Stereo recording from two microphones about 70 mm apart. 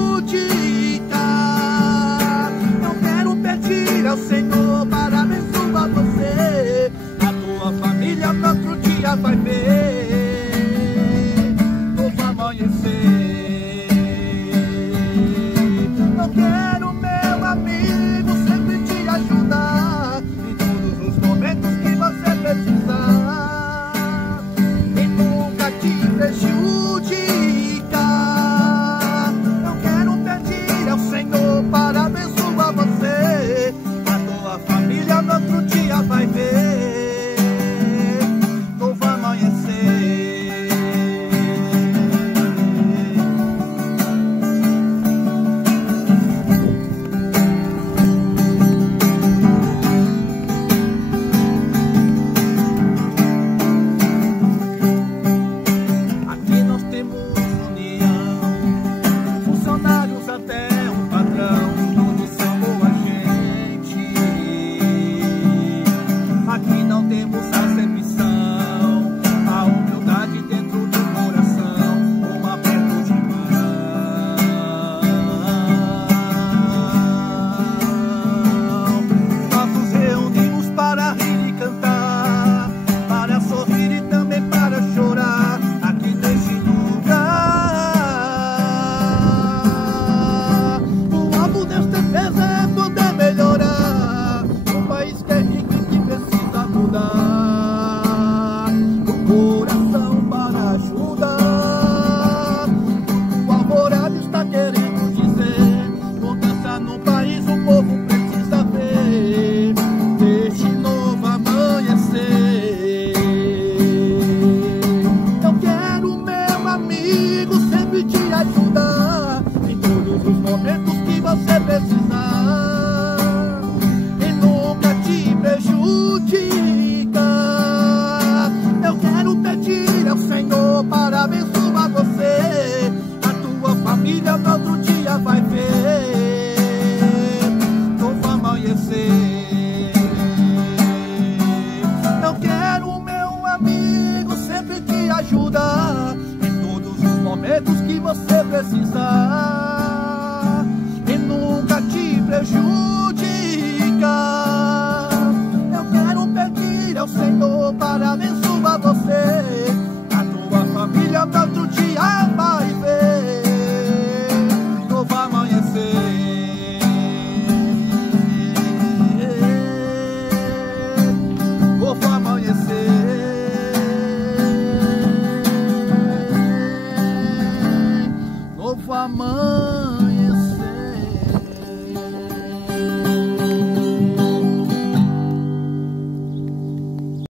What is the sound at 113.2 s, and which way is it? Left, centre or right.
Music, right.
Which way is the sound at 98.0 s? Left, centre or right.
Centre.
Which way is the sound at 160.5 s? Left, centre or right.
Right.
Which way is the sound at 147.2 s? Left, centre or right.
Right.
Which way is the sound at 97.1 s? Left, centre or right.
Right.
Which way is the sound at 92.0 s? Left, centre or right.
Right.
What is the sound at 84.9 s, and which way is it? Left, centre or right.
Music, centre.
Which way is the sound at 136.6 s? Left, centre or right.
Centre.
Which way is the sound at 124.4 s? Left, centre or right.
Centre.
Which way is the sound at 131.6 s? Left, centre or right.
Centre.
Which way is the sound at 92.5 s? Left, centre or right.
Centre.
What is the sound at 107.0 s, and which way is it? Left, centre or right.
Music, centre.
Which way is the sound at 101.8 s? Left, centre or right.
Centre.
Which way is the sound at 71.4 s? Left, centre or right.
Left.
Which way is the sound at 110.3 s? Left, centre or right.
Centre.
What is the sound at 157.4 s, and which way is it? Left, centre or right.
Music, centre.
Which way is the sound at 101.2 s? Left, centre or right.
Right.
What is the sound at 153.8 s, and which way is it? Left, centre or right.
Music, centre.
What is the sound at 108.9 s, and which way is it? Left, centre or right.
Music, centre.